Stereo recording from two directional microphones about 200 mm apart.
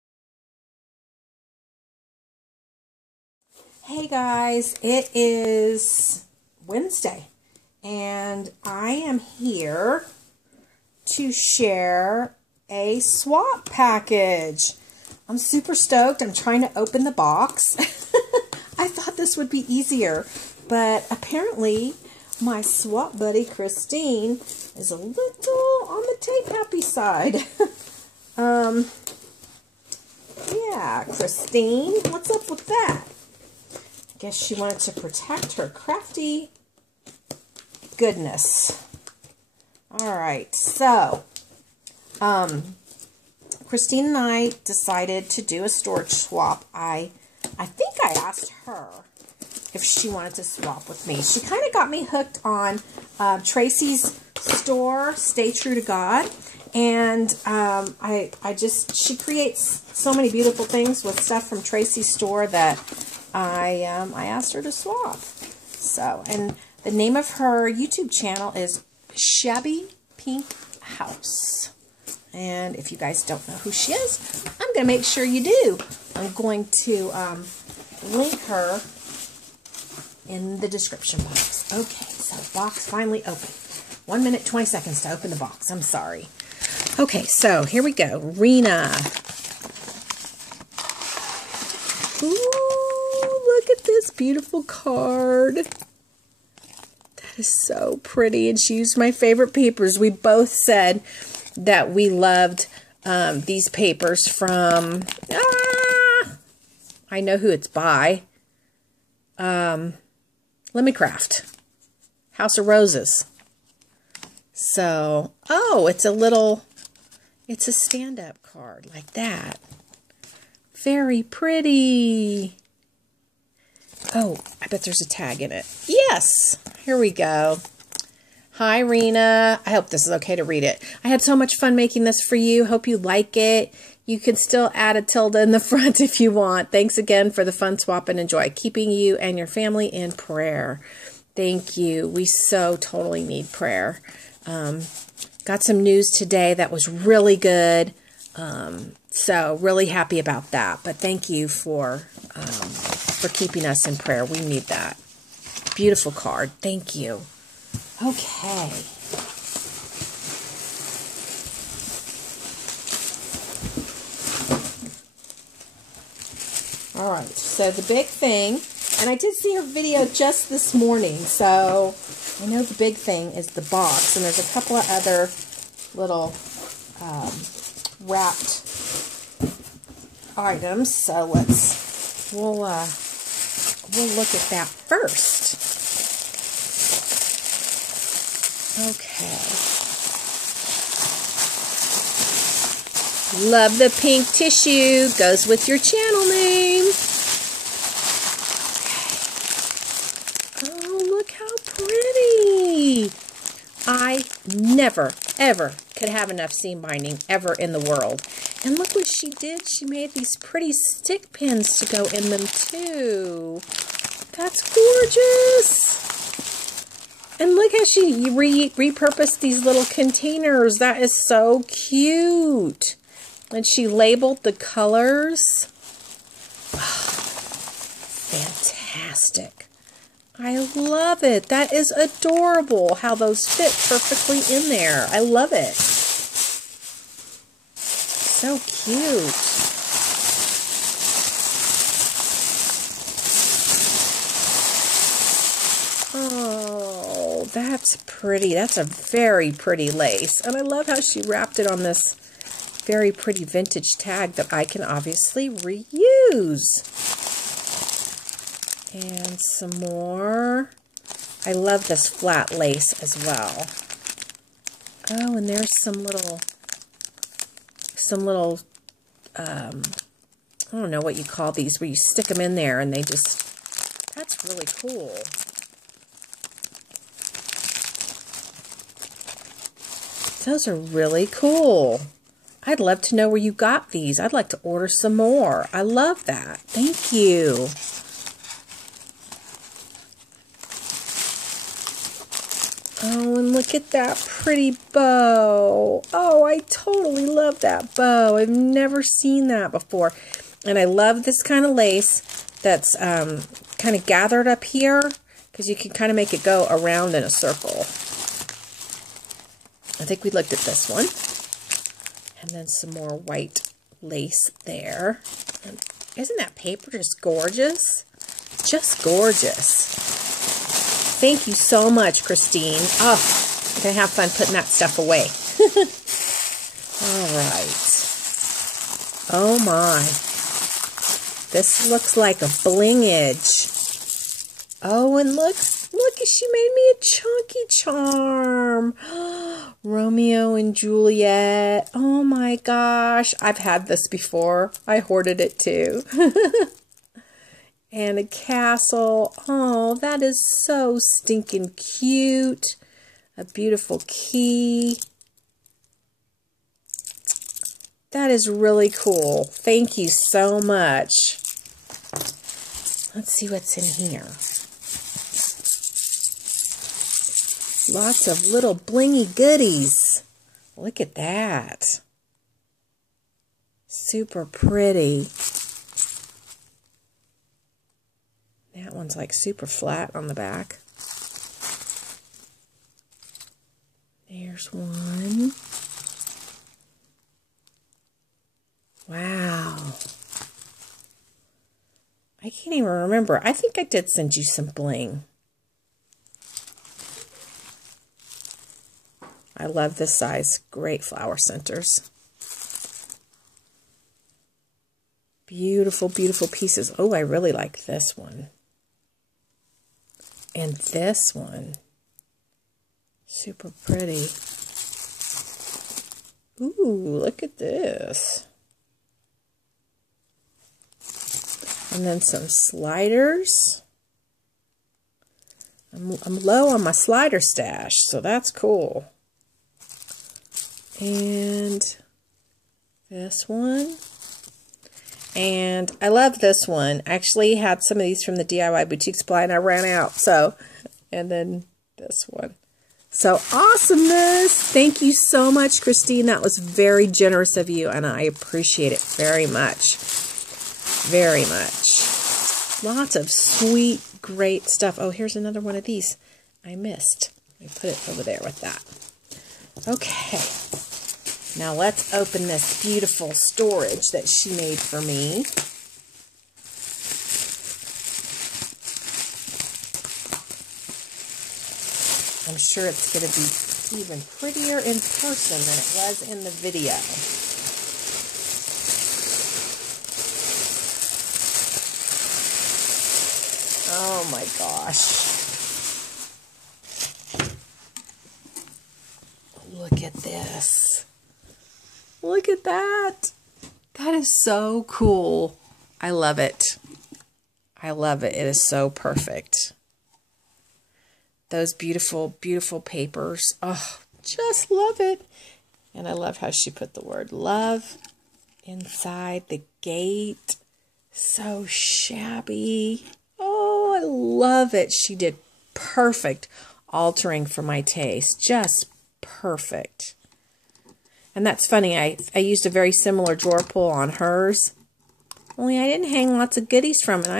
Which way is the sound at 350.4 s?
25° left (ahead or behind).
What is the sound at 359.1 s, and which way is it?
Speech, 15° right (ahead or behind).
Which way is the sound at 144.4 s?
5° left (ahead or behind).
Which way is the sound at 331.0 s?
10° left (ahead or behind).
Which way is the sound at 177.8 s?
25° left (ahead or behind).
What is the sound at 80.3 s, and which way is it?
Speech, 15° left (ahead or behind).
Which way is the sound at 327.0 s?
Centre (ahead or behind).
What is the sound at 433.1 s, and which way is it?
Speech, 5° left (ahead or behind).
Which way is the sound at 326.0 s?
45° left (ahead or behind).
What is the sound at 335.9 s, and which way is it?
Speech, 5° left (ahead or behind).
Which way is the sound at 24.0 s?
15° left (ahead or behind).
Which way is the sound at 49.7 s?
15° left (ahead or behind).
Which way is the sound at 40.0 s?
10° left (ahead or behind).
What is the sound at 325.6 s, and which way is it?
Speech, 15° left (ahead or behind).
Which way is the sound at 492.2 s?
5° left (ahead or behind).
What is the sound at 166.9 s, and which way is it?
Speech, 25° left (ahead or behind).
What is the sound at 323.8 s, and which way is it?
Speech, centre (ahead or behind).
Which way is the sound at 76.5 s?
10° left (ahead or behind).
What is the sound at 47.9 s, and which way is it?
Dog, 10° left (ahead or behind).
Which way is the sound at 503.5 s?
Centre (ahead or behind).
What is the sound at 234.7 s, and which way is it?
Speech, 5° left (ahead or behind).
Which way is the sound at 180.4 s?
20° left (ahead or behind).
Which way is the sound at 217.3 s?
10° left (ahead or behind).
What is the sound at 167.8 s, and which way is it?
Speech, 25° left (ahead or behind).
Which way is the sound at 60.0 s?
15° left (ahead or behind).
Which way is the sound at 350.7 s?
10° left (ahead or behind).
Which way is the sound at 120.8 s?
5° left (ahead or behind).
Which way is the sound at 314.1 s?
5° left (ahead or behind).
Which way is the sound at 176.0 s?
20° left (ahead or behind).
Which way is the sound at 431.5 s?
15° left (ahead or behind).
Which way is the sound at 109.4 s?
5° left (ahead or behind).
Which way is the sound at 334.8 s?
5° left (ahead or behind).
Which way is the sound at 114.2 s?
Centre (ahead or behind).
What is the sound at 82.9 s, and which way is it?
Speech, 10° left (ahead or behind).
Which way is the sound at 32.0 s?
35° left (ahead or behind).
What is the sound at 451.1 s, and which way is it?
Speech, 5° left (ahead or behind).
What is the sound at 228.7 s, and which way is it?
Whispering, 5° left (ahead or behind).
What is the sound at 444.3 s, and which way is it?
Speech, 10° left (ahead or behind).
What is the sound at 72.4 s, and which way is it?
Speech, 10° left (ahead or behind).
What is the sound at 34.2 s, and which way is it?
Speech, 15° left (ahead or behind).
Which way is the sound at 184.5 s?
5° left (ahead or behind).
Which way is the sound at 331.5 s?
10° left (ahead or behind).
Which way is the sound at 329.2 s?
10° left (ahead or behind).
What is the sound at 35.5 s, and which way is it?
Speech, 25° left (ahead or behind).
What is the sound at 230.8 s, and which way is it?
Speech, 5° left (ahead or behind).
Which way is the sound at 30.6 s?
15° left (ahead or behind).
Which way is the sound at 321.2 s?
10° left (ahead or behind).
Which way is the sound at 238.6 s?
10° left (ahead or behind).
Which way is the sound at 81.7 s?
50° left (ahead or behind).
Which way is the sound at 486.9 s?
35° right (ahead or behind).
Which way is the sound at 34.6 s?
35° left (ahead or behind).